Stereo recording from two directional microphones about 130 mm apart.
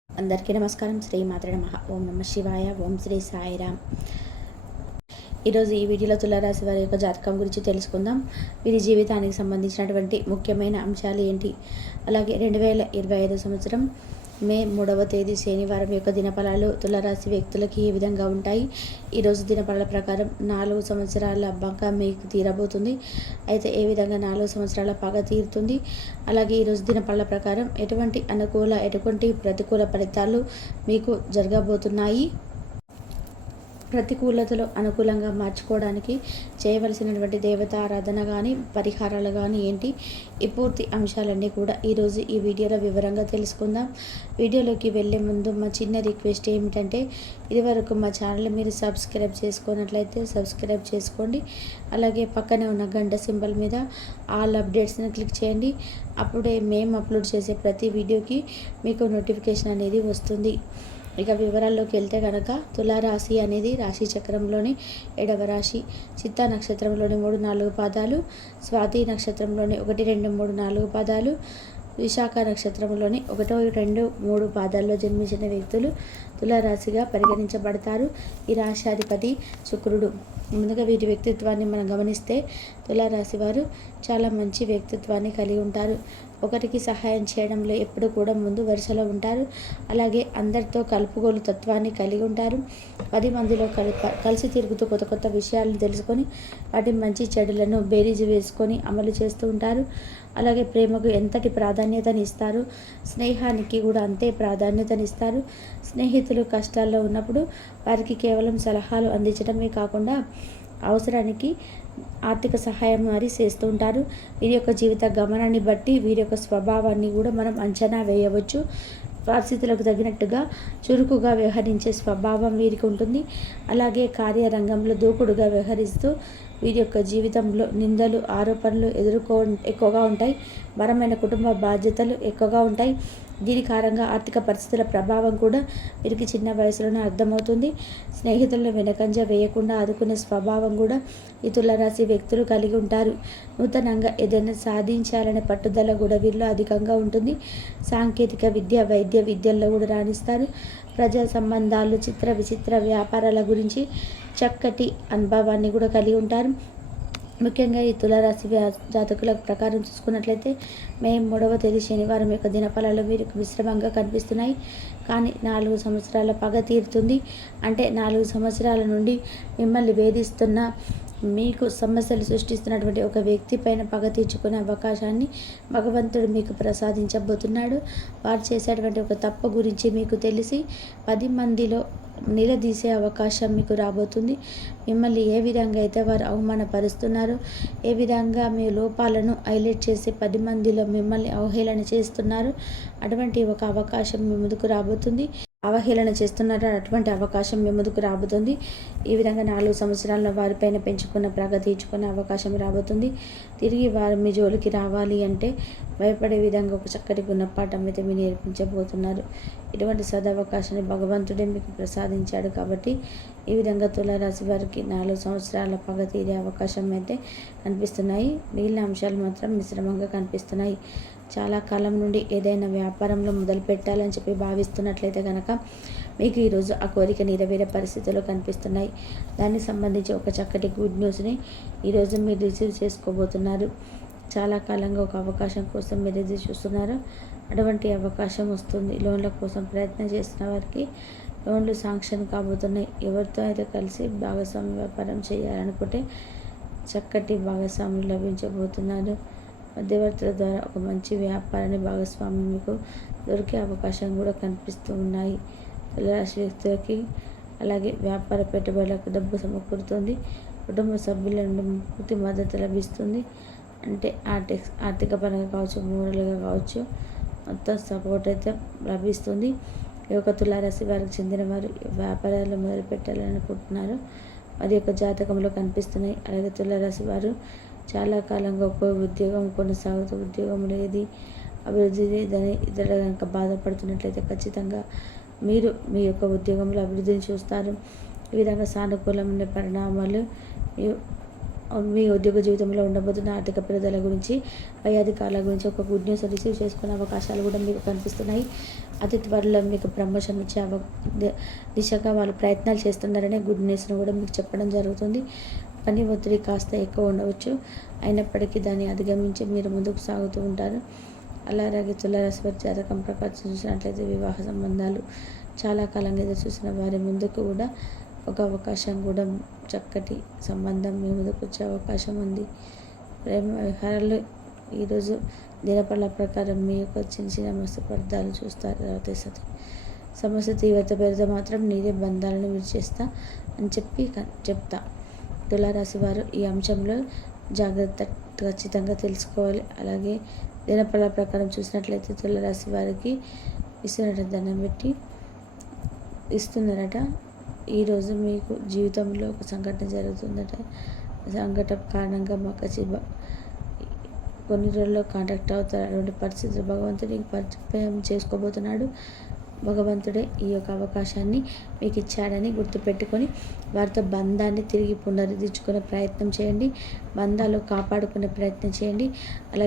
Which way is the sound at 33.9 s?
25° right (ahead or behind).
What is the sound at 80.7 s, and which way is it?
A woman's voice, 25° right (ahead or behind).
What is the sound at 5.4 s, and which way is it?
A woman's voice, 25° right (ahead or behind).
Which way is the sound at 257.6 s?
20° right (ahead or behind).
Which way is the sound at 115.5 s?
20° right (ahead or behind).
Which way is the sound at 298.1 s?
25° right (ahead or behind).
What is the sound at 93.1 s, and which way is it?
A woman's voice, 25° right (ahead or behind).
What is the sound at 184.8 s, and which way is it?
A woman's voice, 20° right (ahead or behind).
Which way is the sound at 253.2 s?
20° right (ahead or behind).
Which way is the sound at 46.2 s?
25° right (ahead or behind).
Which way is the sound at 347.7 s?
20° right (ahead or behind).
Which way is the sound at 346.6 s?
20° right (ahead or behind).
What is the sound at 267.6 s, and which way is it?
A woman's voice, 20° right (ahead or behind).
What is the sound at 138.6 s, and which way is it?
A woman's voice, 25° right (ahead or behind).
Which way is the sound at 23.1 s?
25° right (ahead or behind).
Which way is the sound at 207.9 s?
20° right (ahead or behind).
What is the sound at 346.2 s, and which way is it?
Speech, 20° right (ahead or behind).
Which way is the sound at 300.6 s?
30° right (ahead or behind).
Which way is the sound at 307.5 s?
30° right (ahead or behind).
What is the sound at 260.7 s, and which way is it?
A woman's voice, 20° right (ahead or behind).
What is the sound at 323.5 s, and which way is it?
A woman's voice, 25° right (ahead or behind).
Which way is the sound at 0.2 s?
25° right (ahead or behind).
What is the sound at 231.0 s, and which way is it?
A woman's voice, 15° right (ahead or behind).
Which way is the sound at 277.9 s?
20° right (ahead or behind).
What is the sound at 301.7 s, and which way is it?
A woman's voice, 20° right (ahead or behind).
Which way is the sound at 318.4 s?
20° right (ahead or behind).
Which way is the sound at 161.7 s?
20° right (ahead or behind).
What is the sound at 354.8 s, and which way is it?
A woman's voice, 25° right (ahead or behind).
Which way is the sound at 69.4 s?
25° right (ahead or behind).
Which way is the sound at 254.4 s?
20° right (ahead or behind).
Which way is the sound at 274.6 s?
20° right (ahead or behind).